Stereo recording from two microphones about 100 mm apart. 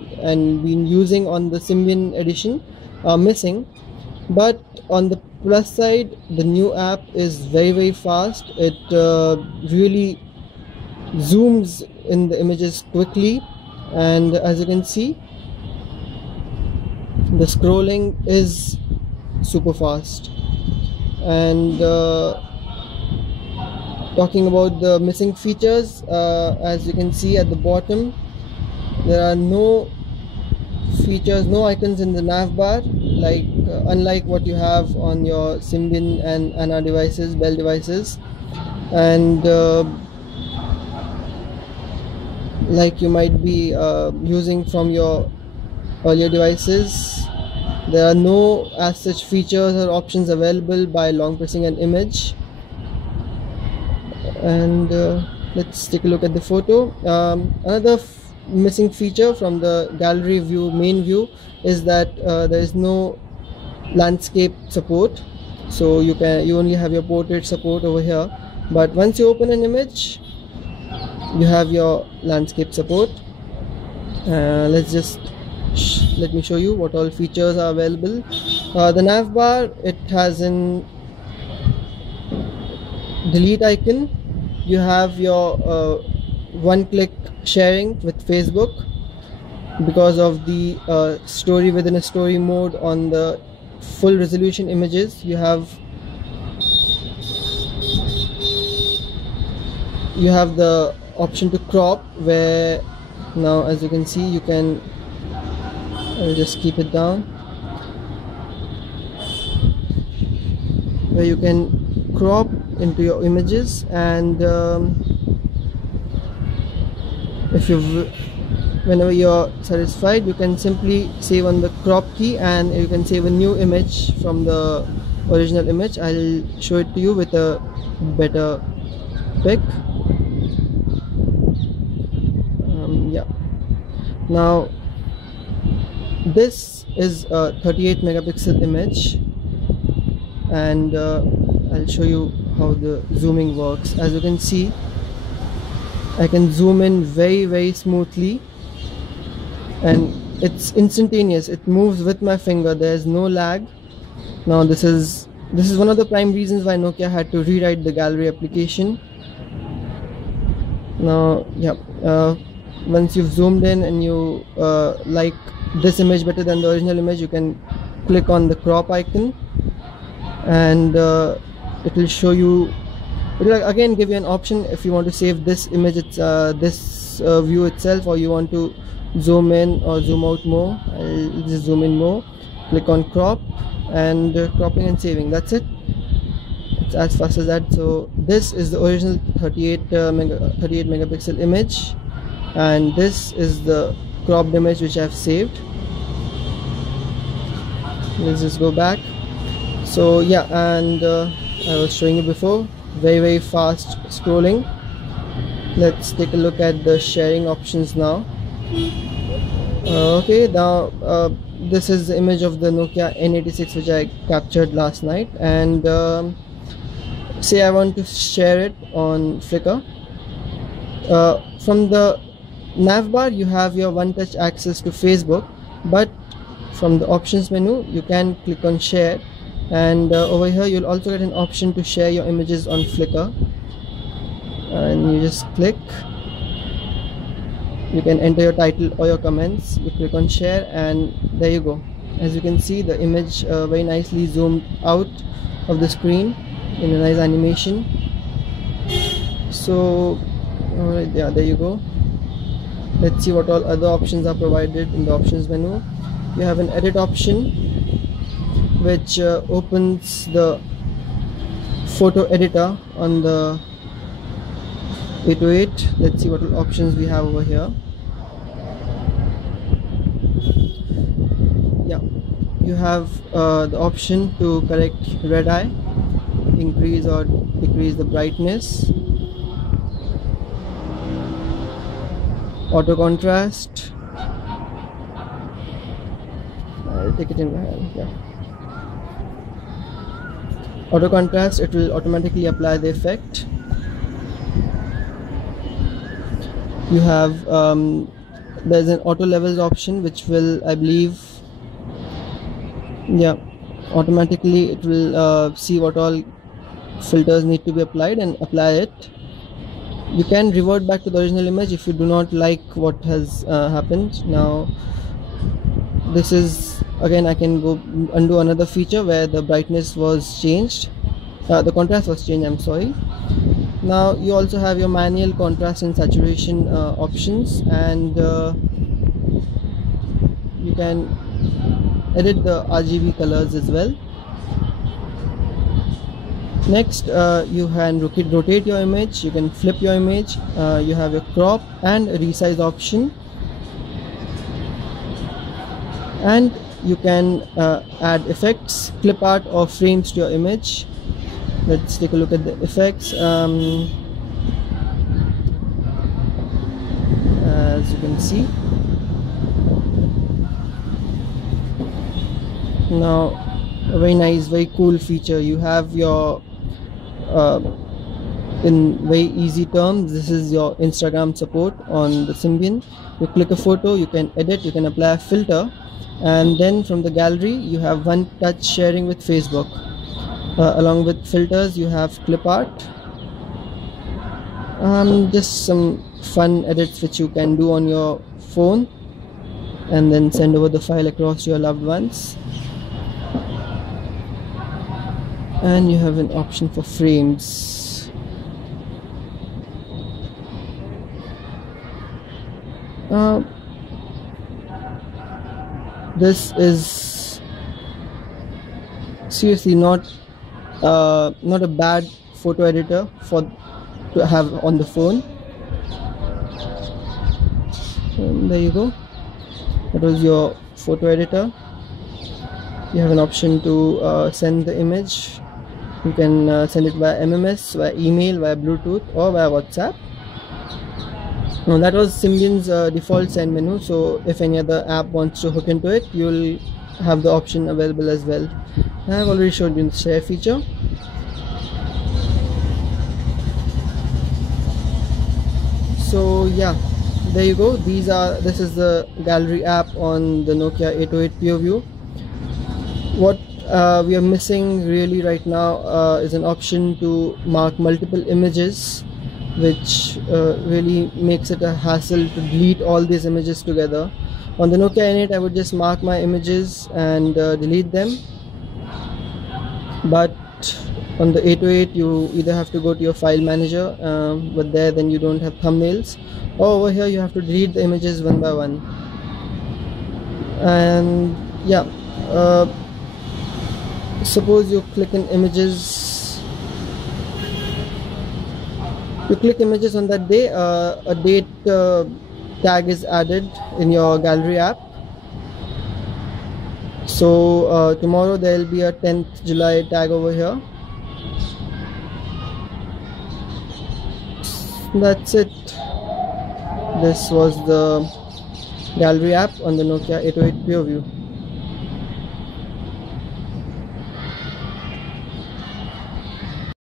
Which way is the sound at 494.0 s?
25° left (ahead or behind).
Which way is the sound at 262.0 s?
30° left (ahead or behind).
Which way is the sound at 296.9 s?
50° left (ahead or behind).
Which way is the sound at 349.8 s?
50° left (ahead or behind).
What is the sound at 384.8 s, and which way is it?
Speech, 50° left (ahead or behind).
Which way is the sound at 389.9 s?
50° left (ahead or behind).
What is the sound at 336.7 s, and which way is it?
Speech, 55° left (ahead or behind).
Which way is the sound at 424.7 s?
35° left (ahead or behind).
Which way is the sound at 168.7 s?
20° left (ahead or behind).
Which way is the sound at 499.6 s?
40° left (ahead or behind).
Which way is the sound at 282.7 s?
25° left (ahead or behind).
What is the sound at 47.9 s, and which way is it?
Speech, 55° left (ahead or behind).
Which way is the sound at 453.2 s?
30° left (ahead or behind).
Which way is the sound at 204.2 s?
35° left (ahead or behind).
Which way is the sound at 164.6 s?
20° left (ahead or behind).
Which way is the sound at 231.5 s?
30° left (ahead or behind).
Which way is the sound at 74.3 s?
45° left (ahead or behind).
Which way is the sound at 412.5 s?
35° left (ahead or behind).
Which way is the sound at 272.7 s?
15° left (ahead or behind).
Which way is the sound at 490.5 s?
25° left (ahead or behind).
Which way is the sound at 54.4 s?
50° left (ahead or behind).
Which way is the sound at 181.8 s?
35° left (ahead or behind).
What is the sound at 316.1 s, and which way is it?
Speech, 55° left (ahead or behind).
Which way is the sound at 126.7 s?
30° left (ahead or behind).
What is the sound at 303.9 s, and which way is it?
Speech, 50° left (ahead or behind).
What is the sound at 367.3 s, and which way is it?
Speech, 40° left (ahead or behind).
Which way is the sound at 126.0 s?
50° left (ahead or behind).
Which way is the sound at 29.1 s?
55° left (ahead or behind).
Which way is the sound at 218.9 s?
25° left (ahead or behind).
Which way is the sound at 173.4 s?
20° left (ahead or behind).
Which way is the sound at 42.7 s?
55° left (ahead or behind).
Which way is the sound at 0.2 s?
55° left (ahead or behind).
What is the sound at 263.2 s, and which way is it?
Speech, 60° left (ahead or behind).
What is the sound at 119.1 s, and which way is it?
A man's voice, 15° left (ahead or behind).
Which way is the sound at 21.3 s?
60° left (ahead or behind).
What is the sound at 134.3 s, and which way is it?
A man's voice, 15° left (ahead or behind).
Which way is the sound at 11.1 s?
60° left (ahead or behind).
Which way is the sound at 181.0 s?
15° left (ahead or behind).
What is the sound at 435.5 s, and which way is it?
Speech, 30° left (ahead or behind).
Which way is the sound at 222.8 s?
45° left (ahead or behind).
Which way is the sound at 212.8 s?
30° left (ahead or behind).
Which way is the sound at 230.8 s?
40° left (ahead or behind).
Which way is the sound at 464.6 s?
30° left (ahead or behind).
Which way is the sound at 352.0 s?
55° left (ahead or behind).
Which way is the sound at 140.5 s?
15° left (ahead or behind).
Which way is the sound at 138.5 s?
35° left (ahead or behind).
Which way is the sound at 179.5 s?
20° left (ahead or behind).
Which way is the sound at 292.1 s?
35° left (ahead or behind).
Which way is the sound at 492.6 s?
40° left (ahead or behind).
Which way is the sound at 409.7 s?
45° left (ahead or behind).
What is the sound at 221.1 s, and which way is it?
Speech, 50° left (ahead or behind).